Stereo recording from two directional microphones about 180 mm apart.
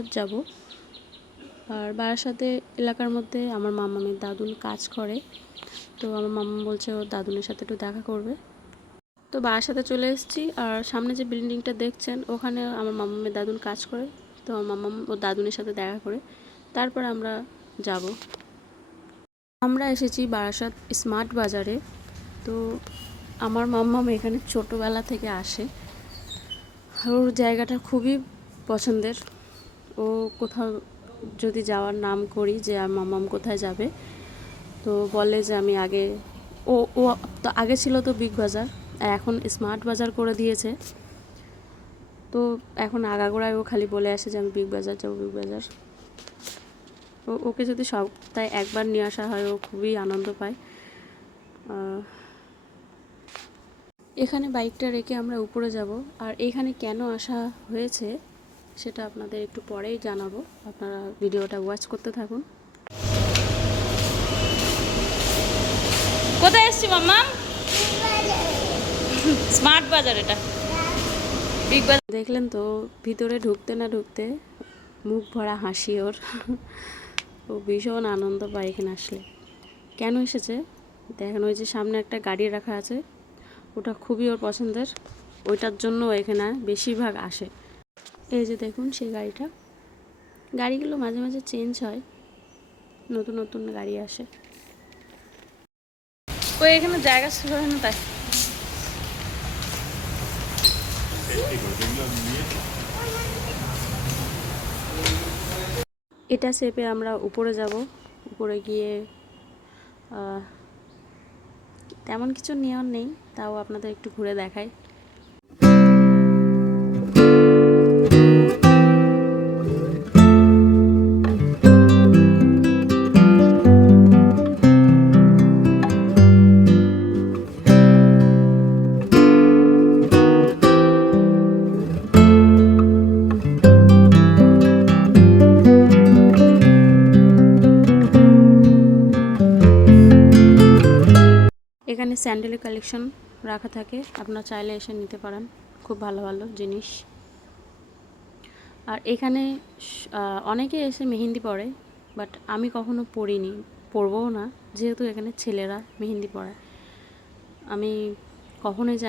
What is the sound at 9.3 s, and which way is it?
Speech, 15° left (ahead or behind).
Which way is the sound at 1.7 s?
15° left (ahead or behind).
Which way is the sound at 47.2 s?
15° left (ahead or behind).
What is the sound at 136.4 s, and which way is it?
Music, centre (ahead or behind).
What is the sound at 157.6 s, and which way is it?
Speech, 5° left (ahead or behind).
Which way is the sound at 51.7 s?
15° left (ahead or behind).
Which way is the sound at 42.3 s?
15° left (ahead or behind).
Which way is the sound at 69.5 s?
10° right (ahead or behind).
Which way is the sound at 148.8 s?
10° left (ahead or behind).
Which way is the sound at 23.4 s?
5° left (ahead or behind).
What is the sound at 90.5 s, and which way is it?
Speech, 5° left (ahead or behind).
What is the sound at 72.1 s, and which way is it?
Speech, 15° left (ahead or behind).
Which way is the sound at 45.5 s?
15° left (ahead or behind).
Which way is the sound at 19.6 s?
15° left (ahead or behind).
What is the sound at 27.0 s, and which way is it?
A woman's voice, 15° left (ahead or behind).